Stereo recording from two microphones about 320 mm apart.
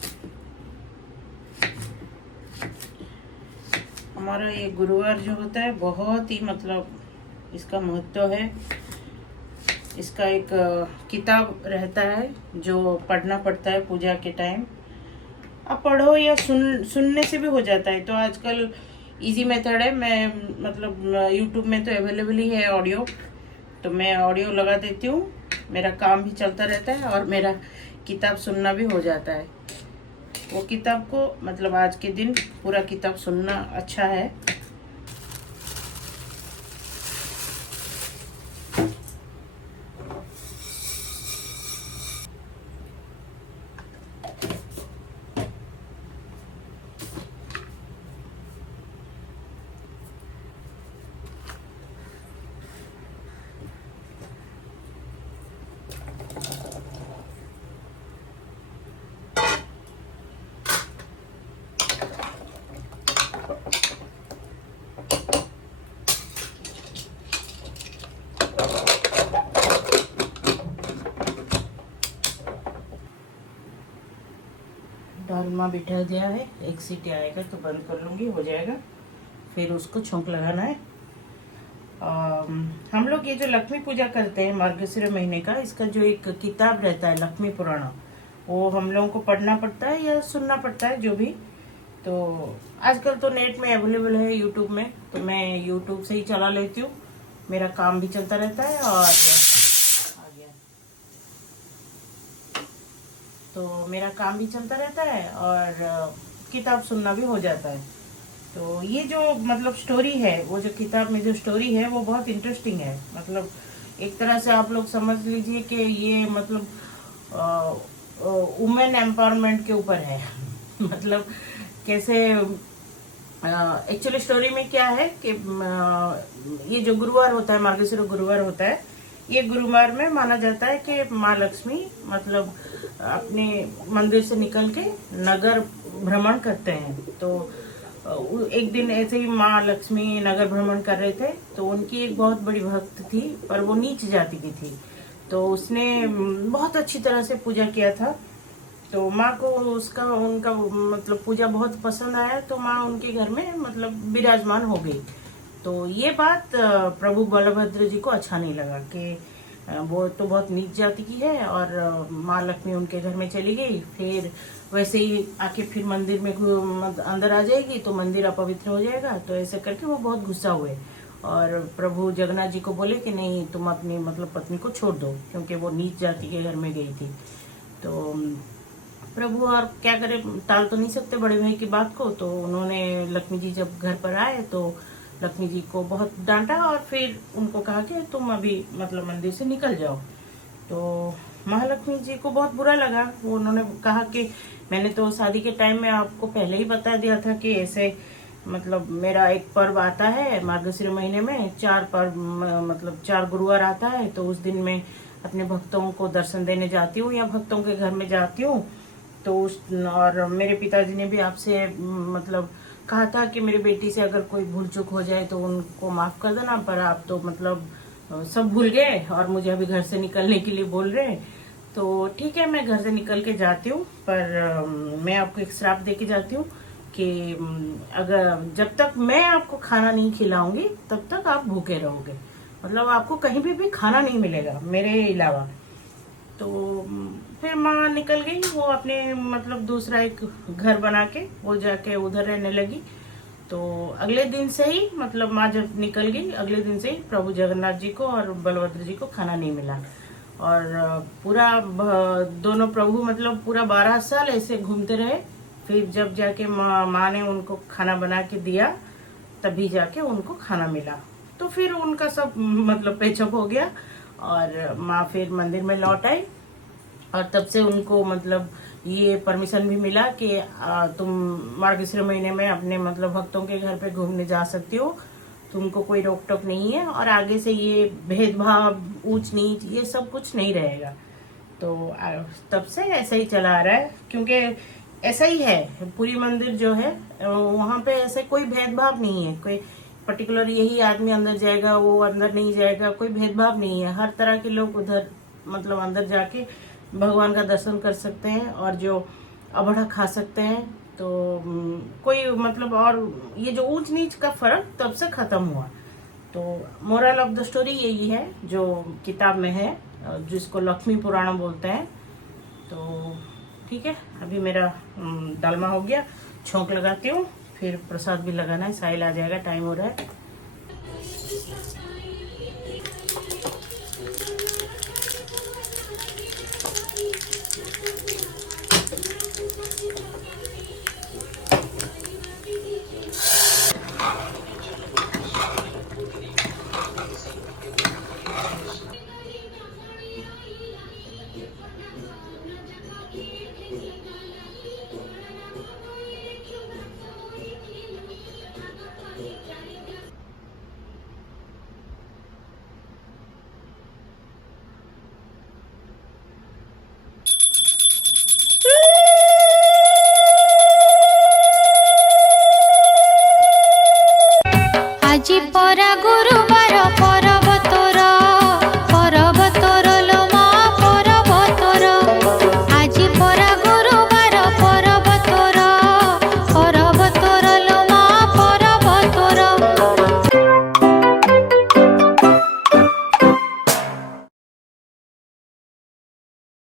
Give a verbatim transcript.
हमारा ये गुरुवार जो होता है बहुत ही मतलब इसका महत्व है। इसका एक किताब रहता है जो पढ़ना पड़ता है पूजा के टाइम। आप पढ़ो या सुन सुनने से भी हो जाता है। तो आजकल इजी मेथड है, मैं मतलब यूट्यूब में तो अवेलेबल ही है ऑडियो, तो मैं ऑडियो लगा देती हूँ, मेरा काम भी चलता रहता है और मेरा किताब सुनना भी हो जाता है। वो किताब को मतलब आज के दिन पूरा किताब सुनना अच्छा है। डालमा बिठा दिया है, एक सीटी आएगा तो बंद कर लूँगी, हो जाएगा। फिर उसको छोंक लगाना है। आ, हम लोग ये जो लक्ष्मी पूजा करते हैं मार्गशीर महीने का, इसका जो एक किताब रहता है लक्ष्मी पुराण, वो हम लोगों को पढ़ना पड़ता है या सुनना पड़ता है जो भी। तो आजकल तो नेट में अवेलेबल है यूट्यूब में, तो मैं यूट्यूब से ही चला लेती हूँ, मेरा काम भी चलता रहता है। और आ गया तो मेरा काम भी चलता रहता है और किताब सुनना भी हो जाता है। तो ये जो मतलब स्टोरी है, वो जो किताब में जो स्टोरी है वो बहुत इंटरेस्टिंग है। मतलब एक तरह से आप लोग समझ लीजिए कि ये मतलब वुमेन एम्पावरमेंट के ऊपर है। मतलब कैसे एक्चुअली स्टोरी में क्या है कि आ, ये जो गुरुवार होता है, मार्गशीर गुरुवार होता है, ये गुरुवार में माना जाता है कि माँ लक्ष्मी मतलब अपने मंदिर से निकल के नगर भ्रमण करते हैं। तो एक दिन ऐसे ही माँ लक्ष्मी नगर भ्रमण कर रहे थे, तो उनकी एक बहुत बड़ी भक्त थी, पर वो नीच जाति की थी। तो उसने बहुत अच्छी तरह से पूजा किया था। तो माँ को उसका उनका मतलब पूजा बहुत पसंद आया, तो माँ उनके घर में मतलब विराजमान हो गई। तो ये बात प्रभु बलभद्र जी को अच्छा नहीं लगा कि वो तो बहुत नीच जाति की है और माँ लक्ष्मी उनके घर में चली गई, फिर वैसे ही आके फिर मंदिर में अंदर आ जाएगी तो मंदिर अपवित्र हो जाएगा। तो ऐसे करके वो बहुत गुस्सा हुए और प्रभु जगन्नाथ जी को बोले कि नहीं, तुम अपनी मतलब पत्नी को छोड़ दो, क्योंकि वो नीच जाति के घर में गई थी। तो प्रभु और क्या करे, टाल तो नहीं सकते बड़े भाई की बात को। तो उन्होंने लक्ष्मी जी जब घर पर आए तो लक्ष्मी जी को बहुत डांटा और फिर उनको कहा कि तुम अभी मतलब मंदिर से निकल जाओ। तो महालक्ष्मी जी को बहुत बुरा लगा। वो उन्होंने कहा कि मैंने तो शादी के टाइम में आपको पहले ही बता दिया था कि ऐसे मतलब मेरा एक पर्व आता है मार्गशीर महीने में, चार पर्व मतलब चार गुरुवार आता है, तो उस दिन में अपने भक्तों को दर्शन देने जाती हूँ या भक्तों के घर में जाती हूँ तो और मेरे पिताजी ने भी आपसे मतलब कहा था कि मेरी बेटी से अगर कोई भूल चूक हो जाए तो उनको माफ कर देना, पर आप तो मतलब सब भूल गए और मुझे अभी घर से निकलने के लिए बोल रहे हैं। तो ठीक है, मैं घर से निकल के जाती हूँ, पर मैं आपको एक श्राप दे के जाती हूँ कि अगर जब तक मैं आपको खाना नहीं खिलाऊंगी तब तक आप भूखे रहोगे, मतलब आपको कहीं भी भी खाना नहीं मिलेगा मेरे अलावा। तो फिर माँ निकल गई, वो अपने मतलब दूसरा एक घर बना के वो जाके उधर रहने लगी। तो अगले दिन से ही मतलब माँ जब निकल गई अगले दिन से ही प्रभु जगन्नाथ जी को और बलभद्र जी को खाना नहीं मिला। और पूरा दोनों प्रभु मतलब पूरा बारह साल ऐसे घूमते रहे। फिर जब जाके माँ माँ ने उनको खाना बना के दिया तभी जाके उनको खाना मिला। तो फिर उनका सब मतलब पेचअप हो गया और माँ फिर मंदिर में लौट आई और तब से उनको मतलब ये परमिशन भी मिला कि तुम मार्गशीर महीने में अपने मतलब भक्तों के घर पे घूमने जा सकती हो, तुमको कोई रोक टोक नहीं है और आगे से ये भेदभाव ऊंच नीच ये सब कुछ नहीं रहेगा। तो तब से ऐसा ही चला आ रहा है, क्योंकि ऐसा ही है पूरी मंदिर जो है वहाँ पे ऐसे कोई भेदभाव नहीं है, कोई पर्टिकुलर यही आदमी अंदर जाएगा वो अंदर नहीं जाएगा, कोई भेदभाव नहीं है। हर तरह के लोग उधर मतलब अंदर जाके भगवान का दर्शन कर सकते हैं और जो अबड़ा खा सकते हैं। तो कोई मतलब और ये जो ऊंच नीच का फर्क तब से खत्म हुआ। तो मोरल ऑफ द स्टोरी यही है जो किताब में है, जिसको लक्ष्मी पुराण बोलते हैं। तो ठीक है, अभी मेरा डालमा हो गया, छोंक लगाती हूँ, फिर प्रसाद भी लगाना है, साहिल आ जाएगा, टाइम हो रहा है। আজি পরা গুরুবার পর্বতর পর্বতর লোমা পর্বতর আজি পরা গুরুবার পর্বতর পর্বতর লোমা পর্বতর।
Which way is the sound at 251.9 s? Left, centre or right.
Centre.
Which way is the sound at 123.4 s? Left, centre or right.
Centre.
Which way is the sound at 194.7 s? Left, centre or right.
Centre.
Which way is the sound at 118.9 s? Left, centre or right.
Centre.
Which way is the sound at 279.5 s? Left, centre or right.
Centre.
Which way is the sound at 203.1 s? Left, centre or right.
Centre.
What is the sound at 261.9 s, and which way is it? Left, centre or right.
Speech, centre.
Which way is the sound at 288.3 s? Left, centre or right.
Centre.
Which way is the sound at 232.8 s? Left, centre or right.
Centre.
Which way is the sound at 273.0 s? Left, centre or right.
Centre.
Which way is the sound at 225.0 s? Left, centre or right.
Centre.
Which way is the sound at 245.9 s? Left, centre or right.
Centre.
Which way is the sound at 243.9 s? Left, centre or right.
Centre.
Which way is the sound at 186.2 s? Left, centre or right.
Centre.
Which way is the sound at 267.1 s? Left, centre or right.
Centre.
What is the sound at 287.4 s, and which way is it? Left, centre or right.
Speech, left.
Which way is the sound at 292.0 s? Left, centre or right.
Centre.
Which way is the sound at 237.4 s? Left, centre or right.
Centre.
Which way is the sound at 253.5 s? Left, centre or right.
Centre.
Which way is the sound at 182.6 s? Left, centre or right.
Centre.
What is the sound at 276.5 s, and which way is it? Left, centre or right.
A man's voice, centre.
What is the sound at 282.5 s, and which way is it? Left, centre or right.
A man's voice, centre.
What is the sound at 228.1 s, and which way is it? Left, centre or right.
A woman's voice, centre.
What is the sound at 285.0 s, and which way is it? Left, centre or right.
A man's voice, centre.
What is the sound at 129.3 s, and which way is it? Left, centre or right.
A woman's voice, centre.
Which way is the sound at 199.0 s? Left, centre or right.
Centre.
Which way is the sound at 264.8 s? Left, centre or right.
Centre.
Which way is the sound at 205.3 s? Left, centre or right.
Centre.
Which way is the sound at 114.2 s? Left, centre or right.
Centre.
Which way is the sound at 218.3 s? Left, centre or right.
Centre.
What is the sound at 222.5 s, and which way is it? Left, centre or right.
A woman's voice, centre.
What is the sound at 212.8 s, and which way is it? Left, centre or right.
Speech, centre.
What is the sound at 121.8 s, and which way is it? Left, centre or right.
A woman's voice, centre.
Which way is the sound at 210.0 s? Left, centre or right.
Centre.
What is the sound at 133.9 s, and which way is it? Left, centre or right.
A woman's voice, centre.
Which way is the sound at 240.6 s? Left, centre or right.
Centre.